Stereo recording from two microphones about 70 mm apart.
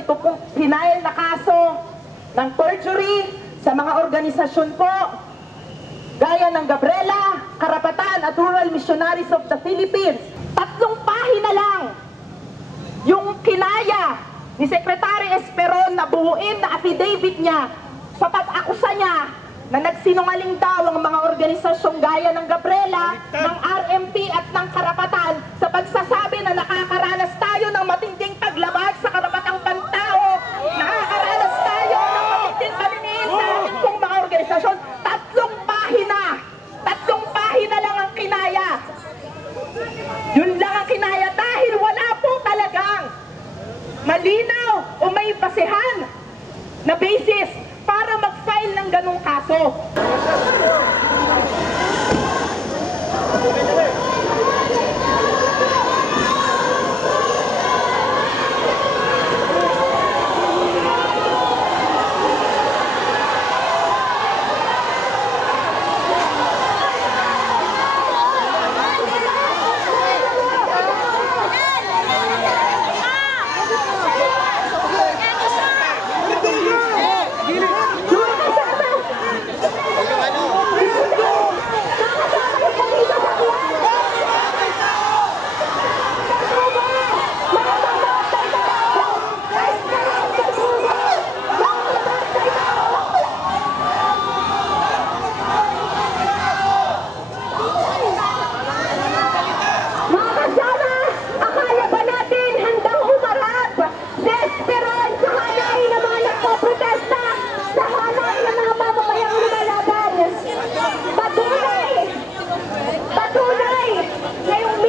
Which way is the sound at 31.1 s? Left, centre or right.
Right.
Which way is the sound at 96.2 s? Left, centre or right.
Centre.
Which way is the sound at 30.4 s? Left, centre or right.
Right.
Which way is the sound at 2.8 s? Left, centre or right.
Centre.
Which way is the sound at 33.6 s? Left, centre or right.
Right.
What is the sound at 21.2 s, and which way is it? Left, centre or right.
A woman's voice, centre.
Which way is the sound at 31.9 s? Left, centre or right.
Right.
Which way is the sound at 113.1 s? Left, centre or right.
Centre.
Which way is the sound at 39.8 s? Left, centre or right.
Centre.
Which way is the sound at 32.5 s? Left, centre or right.
Centre.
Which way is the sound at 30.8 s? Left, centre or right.
Centre.